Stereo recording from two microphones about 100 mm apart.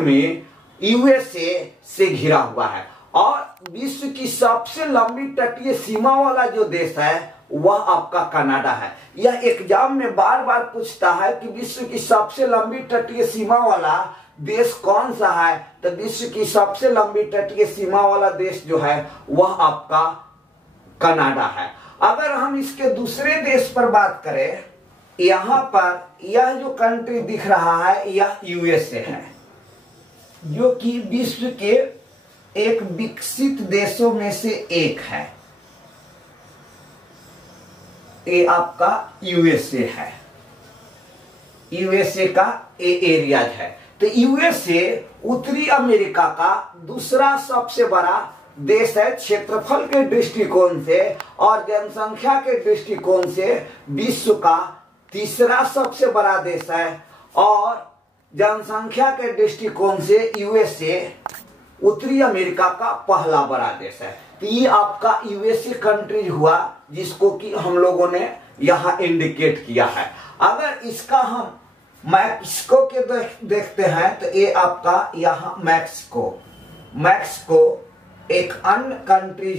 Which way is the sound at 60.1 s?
10° left (ahead or behind).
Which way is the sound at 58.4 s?
10° left (ahead or behind).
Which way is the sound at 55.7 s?
15° left (ahead or behind).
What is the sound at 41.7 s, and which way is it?
A man's voice, centre (ahead or behind).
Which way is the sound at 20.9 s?
15° left (ahead or behind).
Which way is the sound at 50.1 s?
10° left (ahead or behind).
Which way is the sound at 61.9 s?
10° left (ahead or behind).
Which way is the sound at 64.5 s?
10° left (ahead or behind).